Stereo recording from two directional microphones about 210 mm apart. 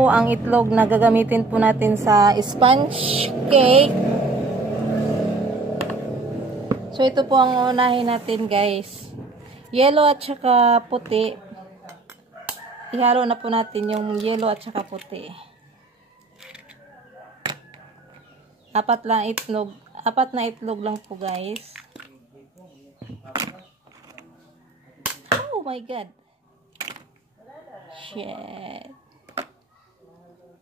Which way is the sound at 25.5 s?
25° right (ahead or behind).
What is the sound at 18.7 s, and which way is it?
Speech, 30° right (ahead or behind).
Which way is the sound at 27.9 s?
25° right (ahead or behind).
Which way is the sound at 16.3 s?
5° right (ahead or behind).